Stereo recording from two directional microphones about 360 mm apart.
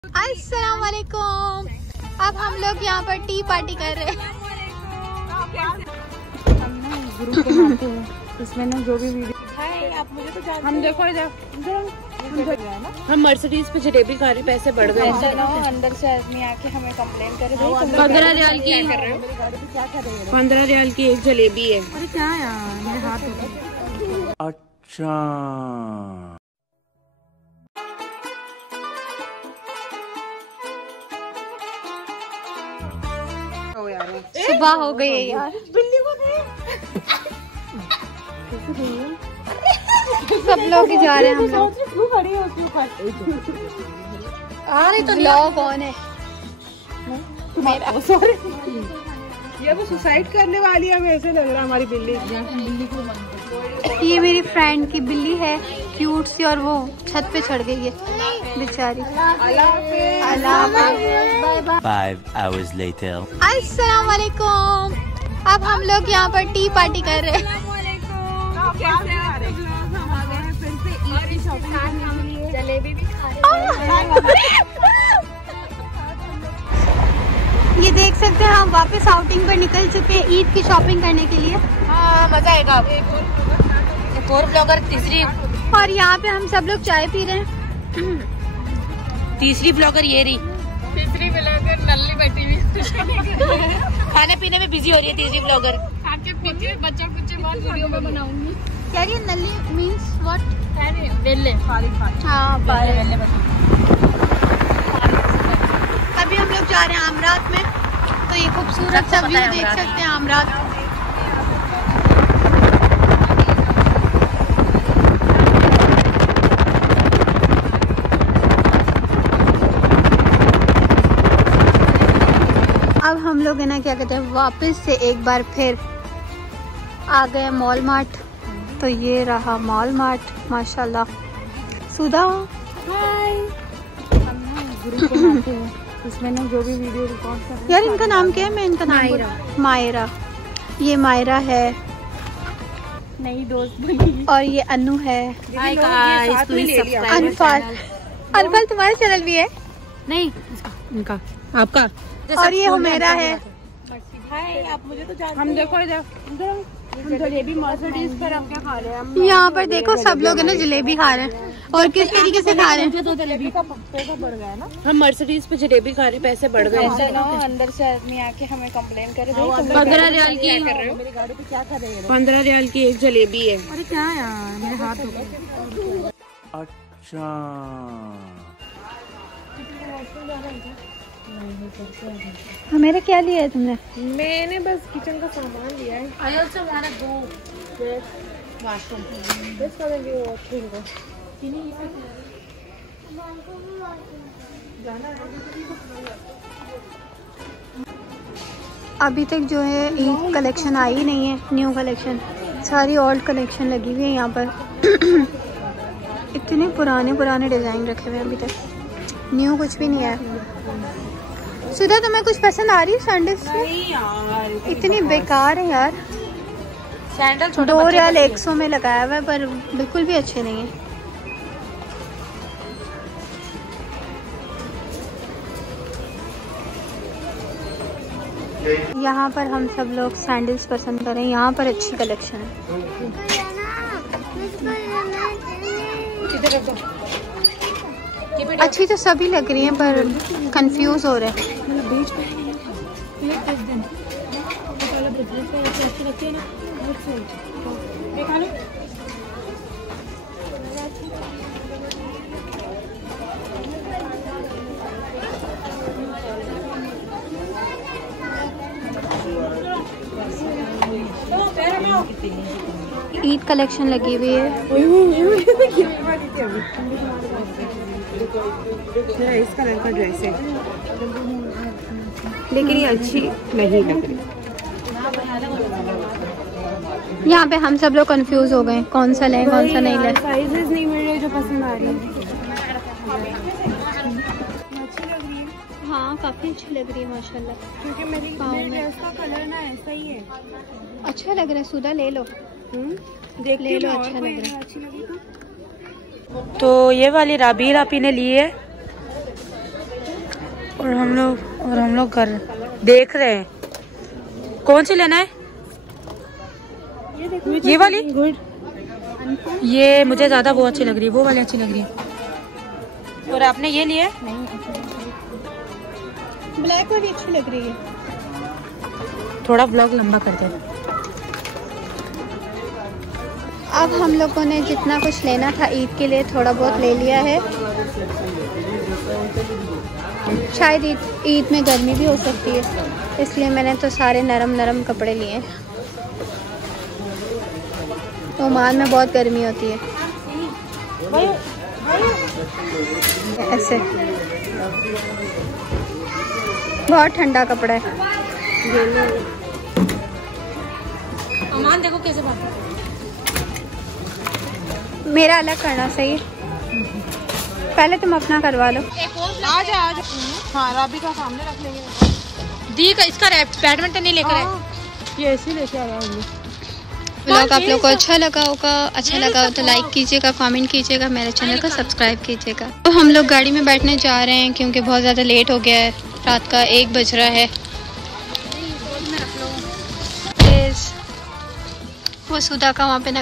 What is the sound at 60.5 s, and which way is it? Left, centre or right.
Speech, left.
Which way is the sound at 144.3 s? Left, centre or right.
Centre.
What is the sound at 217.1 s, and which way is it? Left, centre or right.
A woman's voice, centre.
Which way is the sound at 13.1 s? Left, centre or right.
Centre.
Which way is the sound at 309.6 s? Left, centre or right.
Centre.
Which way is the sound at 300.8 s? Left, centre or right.
Centre.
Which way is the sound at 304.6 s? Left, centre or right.
Centre.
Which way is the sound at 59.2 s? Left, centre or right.
Left.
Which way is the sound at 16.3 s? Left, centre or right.
Centre.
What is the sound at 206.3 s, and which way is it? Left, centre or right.
Speech, centre.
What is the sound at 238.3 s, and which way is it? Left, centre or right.
Music, centre.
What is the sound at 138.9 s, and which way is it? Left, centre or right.
Speech, right.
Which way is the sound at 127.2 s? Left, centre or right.
Centre.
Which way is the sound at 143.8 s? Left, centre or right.
Left.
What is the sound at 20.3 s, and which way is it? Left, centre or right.
Speech, centre.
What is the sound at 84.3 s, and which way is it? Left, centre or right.
Speech, left.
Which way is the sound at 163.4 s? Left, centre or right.
Centre.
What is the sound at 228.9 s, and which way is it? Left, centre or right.
A woman's voice, centre.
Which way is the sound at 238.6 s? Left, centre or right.
Centre.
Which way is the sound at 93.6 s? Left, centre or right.
Left.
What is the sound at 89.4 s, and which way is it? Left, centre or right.
Speech, left.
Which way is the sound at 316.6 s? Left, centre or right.
Centre.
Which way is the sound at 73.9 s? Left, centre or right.
Left.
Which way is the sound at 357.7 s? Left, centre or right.
Centre.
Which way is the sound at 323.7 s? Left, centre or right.
Centre.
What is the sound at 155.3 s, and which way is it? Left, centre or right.
Speech, left.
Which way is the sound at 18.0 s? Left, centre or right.
Centre.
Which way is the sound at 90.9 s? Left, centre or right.
Left.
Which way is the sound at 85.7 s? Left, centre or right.
Centre.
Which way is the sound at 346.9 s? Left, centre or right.
Centre.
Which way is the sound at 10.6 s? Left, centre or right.
Left.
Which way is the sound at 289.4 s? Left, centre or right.
Right.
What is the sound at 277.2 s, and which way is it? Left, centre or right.
A woman's voice, centre.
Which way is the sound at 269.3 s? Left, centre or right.
Centre.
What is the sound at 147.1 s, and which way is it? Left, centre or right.
Speech, centre.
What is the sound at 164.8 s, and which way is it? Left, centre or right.
Speech, centre.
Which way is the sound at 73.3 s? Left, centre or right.
Centre.